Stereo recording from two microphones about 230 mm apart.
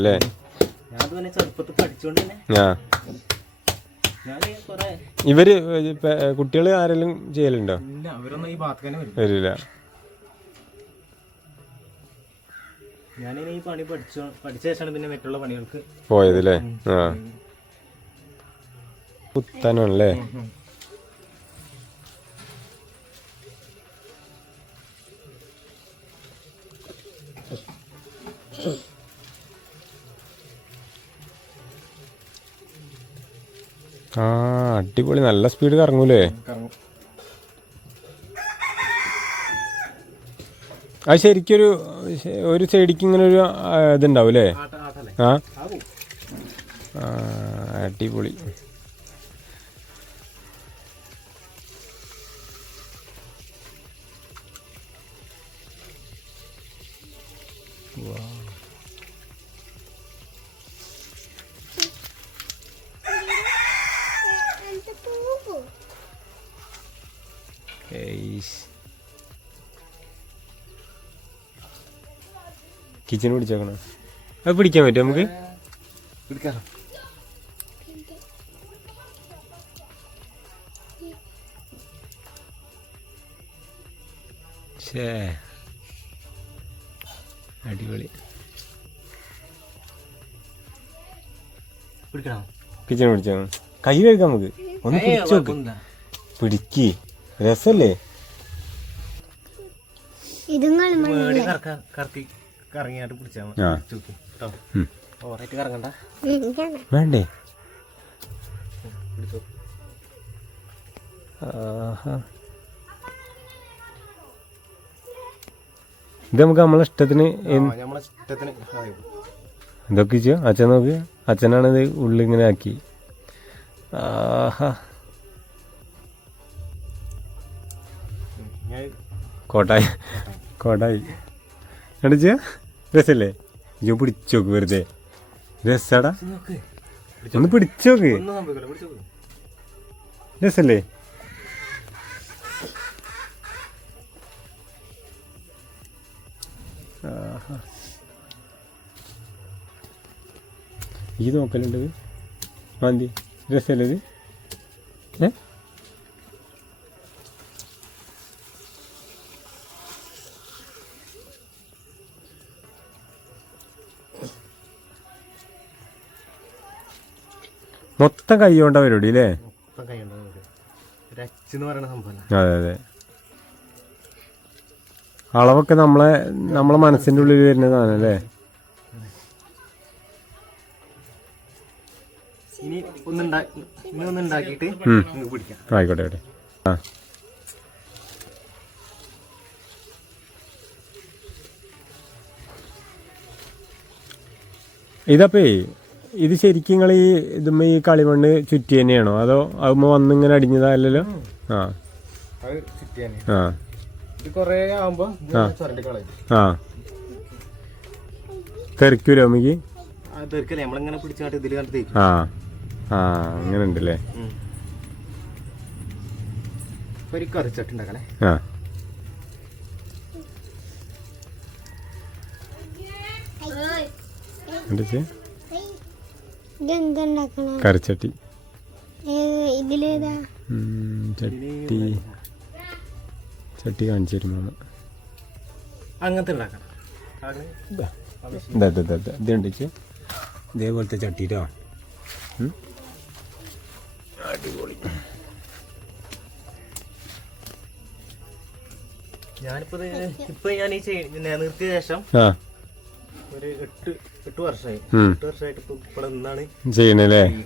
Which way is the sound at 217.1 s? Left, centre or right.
Centre.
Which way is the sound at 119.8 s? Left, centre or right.
Centre.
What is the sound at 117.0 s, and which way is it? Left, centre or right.
Speech, centre.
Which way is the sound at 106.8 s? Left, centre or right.
Centre.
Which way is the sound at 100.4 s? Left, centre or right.
Right.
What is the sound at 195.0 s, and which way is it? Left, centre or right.
Speech, centre.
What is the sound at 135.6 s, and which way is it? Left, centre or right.
Speech, centre.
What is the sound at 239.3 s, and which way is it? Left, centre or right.
Speech, centre.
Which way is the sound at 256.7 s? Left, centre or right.
Left.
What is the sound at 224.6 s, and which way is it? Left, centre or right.
Speech, centre.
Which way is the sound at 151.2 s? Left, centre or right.
Left.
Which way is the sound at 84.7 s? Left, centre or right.
Centre.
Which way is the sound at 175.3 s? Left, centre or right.
Centre.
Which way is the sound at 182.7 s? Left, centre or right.
Centre.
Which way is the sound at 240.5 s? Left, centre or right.
Centre.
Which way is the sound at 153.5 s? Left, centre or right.
Centre.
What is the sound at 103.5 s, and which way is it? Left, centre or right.
Speech, centre.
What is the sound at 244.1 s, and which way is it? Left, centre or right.
Music, centre.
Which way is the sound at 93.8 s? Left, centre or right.
Centre.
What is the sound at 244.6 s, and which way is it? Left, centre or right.
Speech, centre.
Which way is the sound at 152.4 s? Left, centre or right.
Centre.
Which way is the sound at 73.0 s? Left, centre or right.
Centre.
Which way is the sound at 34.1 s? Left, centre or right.
Centre.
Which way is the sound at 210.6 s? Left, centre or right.
Centre.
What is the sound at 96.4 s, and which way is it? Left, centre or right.
Speech, centre.